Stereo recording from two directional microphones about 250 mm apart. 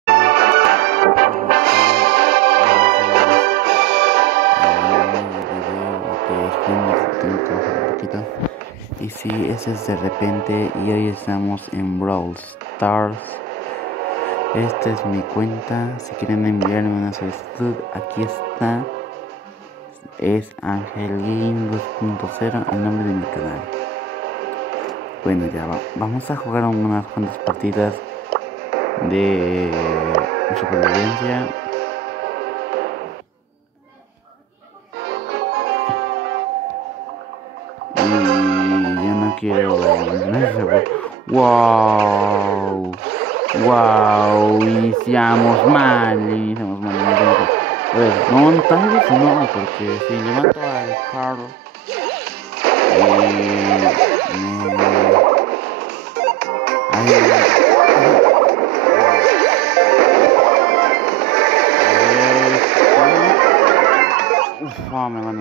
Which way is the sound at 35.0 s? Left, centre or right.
Right.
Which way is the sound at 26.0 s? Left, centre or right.
Centre.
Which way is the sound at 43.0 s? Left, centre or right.
Right.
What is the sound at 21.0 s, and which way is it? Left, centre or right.
Speech, left.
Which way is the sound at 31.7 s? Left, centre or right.
Right.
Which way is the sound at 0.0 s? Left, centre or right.
Right.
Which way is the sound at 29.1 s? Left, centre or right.
Centre.